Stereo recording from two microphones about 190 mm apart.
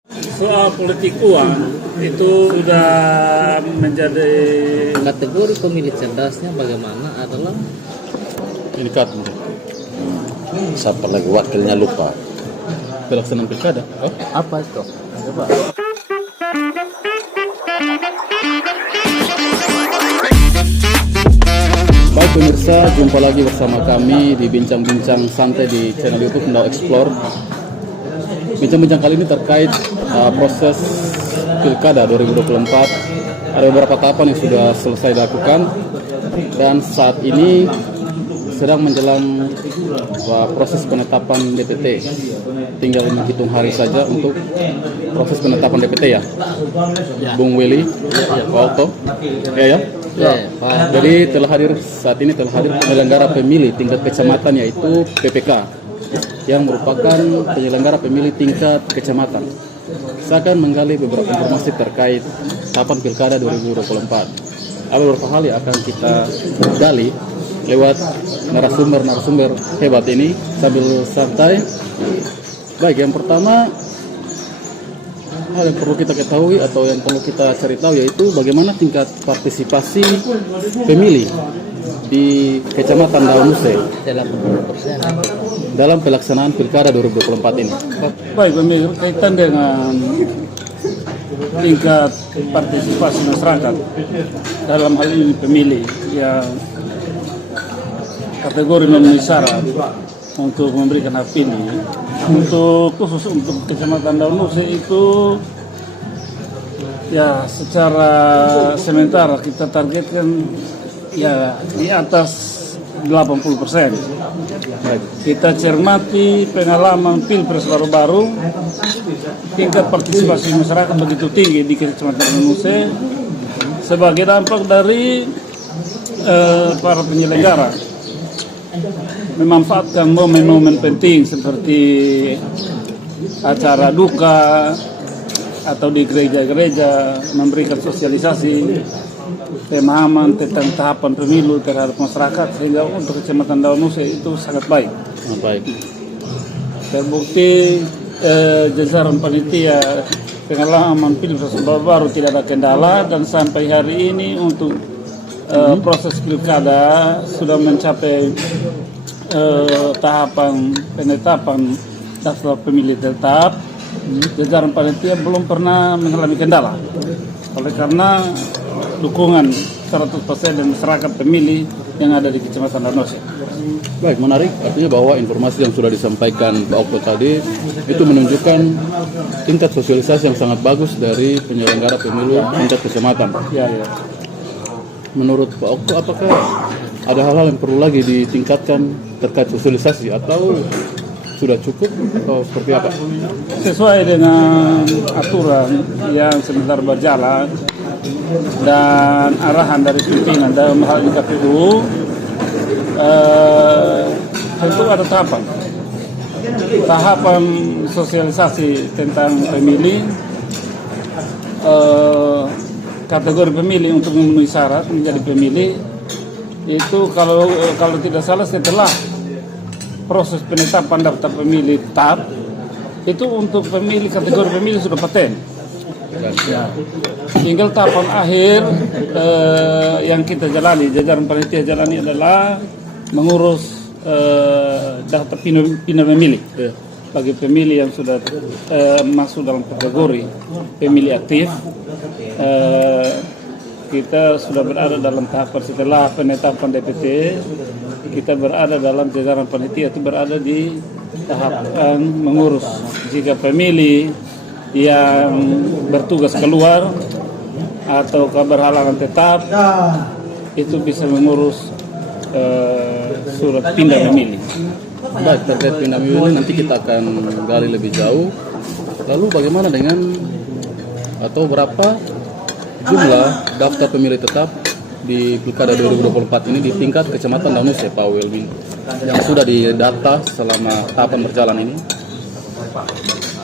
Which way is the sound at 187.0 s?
40° right (ahead or behind).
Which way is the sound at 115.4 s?
25° left (ahead or behind).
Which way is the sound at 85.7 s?
45° right (ahead or behind).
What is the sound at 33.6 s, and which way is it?
A man's voice, 45° right (ahead or behind).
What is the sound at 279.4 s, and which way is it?
A man's voice, 40° right (ahead or behind).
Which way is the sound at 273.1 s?
55° right (ahead or behind).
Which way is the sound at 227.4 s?
30° left (ahead or behind).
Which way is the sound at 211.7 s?
25° left (ahead or behind).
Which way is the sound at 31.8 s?
45° right (ahead or behind).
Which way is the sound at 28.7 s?
45° right (ahead or behind).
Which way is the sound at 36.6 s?
45° right (ahead or behind).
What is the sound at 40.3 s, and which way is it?
A man's voice, 50° right (ahead or behind).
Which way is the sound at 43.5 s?
45° right (ahead or behind).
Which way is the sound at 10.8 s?
45° right (ahead or behind).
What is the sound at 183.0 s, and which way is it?
Speech, 45° right (ahead or behind).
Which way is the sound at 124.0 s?
25° left (ahead or behind).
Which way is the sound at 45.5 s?
45° right (ahead or behind).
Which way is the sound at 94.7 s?
25° left (ahead or behind).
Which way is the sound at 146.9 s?
30° left (ahead or behind).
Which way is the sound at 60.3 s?
50° right (ahead or behind).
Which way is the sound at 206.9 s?
25° left (ahead or behind).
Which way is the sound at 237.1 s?
35° left (ahead or behind).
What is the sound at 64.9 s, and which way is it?
Speech, 50° right (ahead or behind).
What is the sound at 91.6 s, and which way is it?
A man's voice, 25° left (ahead or behind).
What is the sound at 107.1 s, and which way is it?
Speech, 25° left (ahead or behind).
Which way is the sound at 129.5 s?
25° left (ahead or behind).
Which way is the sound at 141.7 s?
25° left (ahead or behind).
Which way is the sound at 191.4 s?
40° right (ahead or behind).